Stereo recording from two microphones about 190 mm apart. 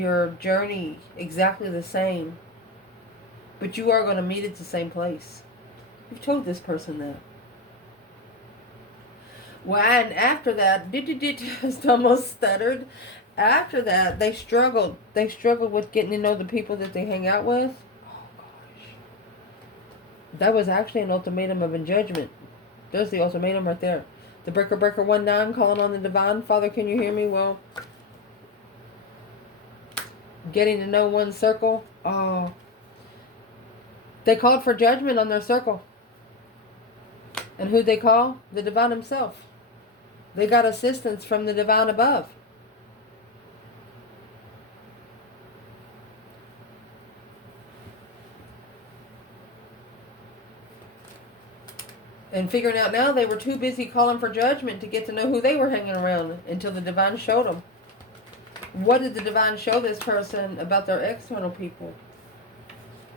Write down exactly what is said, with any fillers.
your journey exactly the same, but you are going to meet at the same place. You've told this person that. Well, and after that, it's almost stuttered. After that, they struggled. They struggled with getting to know the people that they hang out with. Oh, gosh. That was actually an ultimatum of judgment. There's the ultimatum right there. The breaker, breaker, one nine, calling on the divine. Father, can you hear me? Well, getting to know one circle. Oh, they called for judgment on their circle. And who'd they call? The divine himself. They got assistance from the divine above. And figuring out now they were too busy calling for judgment to get to know who they were hanging around until the divine showed them. What did the divine show this person about their external people?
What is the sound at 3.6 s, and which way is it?
Speech, 55° left (ahead or behind).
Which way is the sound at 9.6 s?
55° left (ahead or behind).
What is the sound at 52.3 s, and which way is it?
Speech, 55° left (ahead or behind).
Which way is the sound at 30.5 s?
55° left (ahead or behind).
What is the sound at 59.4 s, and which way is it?
Speech, 55° left (ahead or behind).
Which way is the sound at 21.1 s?
50° left (ahead or behind).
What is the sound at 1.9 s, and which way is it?
Speech, 55° left (ahead or behind).